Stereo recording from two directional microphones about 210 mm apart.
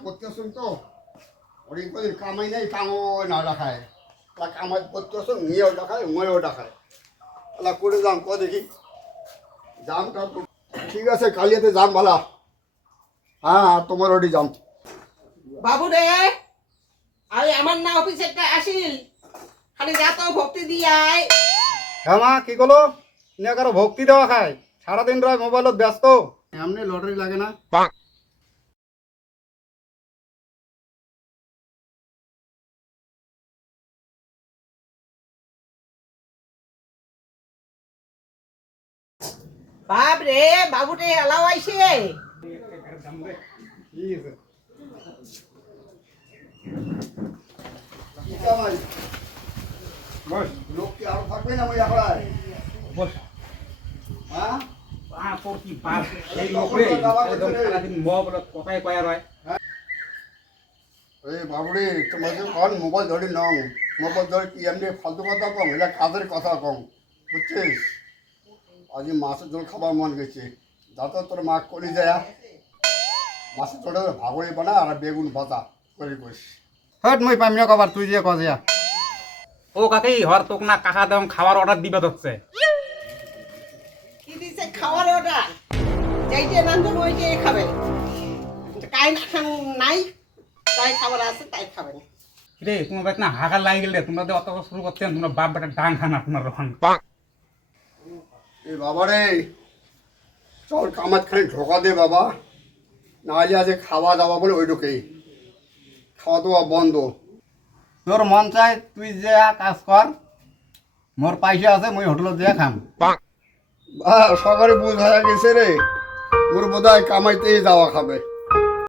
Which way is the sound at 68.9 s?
15° right (ahead or behind).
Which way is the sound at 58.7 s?
Centre (ahead or behind).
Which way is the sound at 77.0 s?
Centre (ahead or behind).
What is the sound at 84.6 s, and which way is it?
Music, centre (ahead or behind).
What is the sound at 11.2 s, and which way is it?
Speech, centre (ahead or behind).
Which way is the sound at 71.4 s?
10° right (ahead or behind).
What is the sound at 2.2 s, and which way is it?
Speech, centre (ahead or behind).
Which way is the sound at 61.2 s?
15° right (ahead or behind).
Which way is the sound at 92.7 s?
Centre (ahead or behind).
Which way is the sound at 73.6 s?
15° right (ahead or behind).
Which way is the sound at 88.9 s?
5° right (ahead or behind).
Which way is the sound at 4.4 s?
Centre (ahead or behind).